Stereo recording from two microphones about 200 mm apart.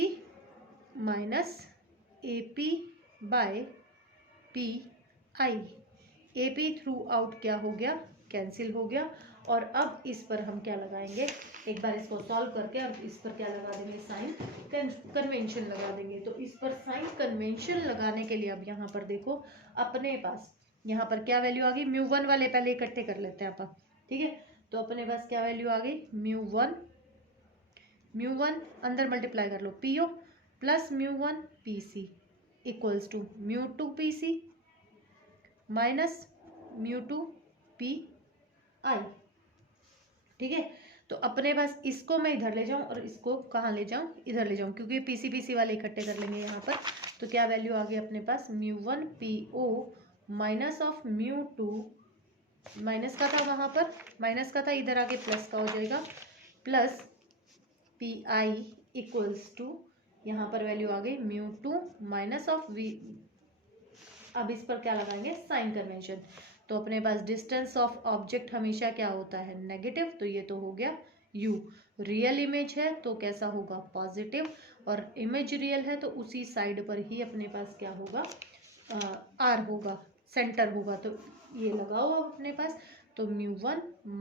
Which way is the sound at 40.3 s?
55° right (ahead or behind).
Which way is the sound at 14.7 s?
55° right (ahead or behind).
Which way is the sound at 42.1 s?
50° right (ahead or behind).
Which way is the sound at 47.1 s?
55° right (ahead or behind).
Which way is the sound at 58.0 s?
55° right (ahead or behind).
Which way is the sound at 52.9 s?
55° right (ahead or behind).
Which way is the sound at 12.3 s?
55° right (ahead or behind).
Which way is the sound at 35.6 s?
50° right (ahead or behind).